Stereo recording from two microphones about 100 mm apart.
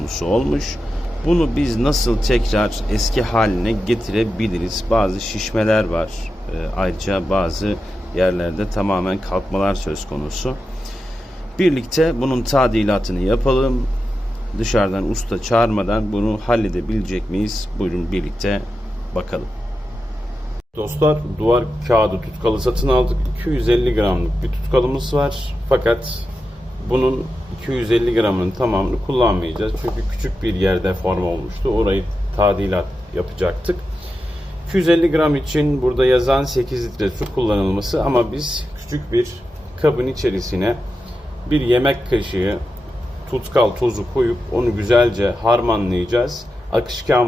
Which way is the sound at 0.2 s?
5° left (ahead or behind).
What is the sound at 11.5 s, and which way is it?
Speech, 5° left (ahead or behind).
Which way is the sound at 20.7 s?
20° right (ahead or behind).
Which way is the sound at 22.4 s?
5° right (ahead or behind).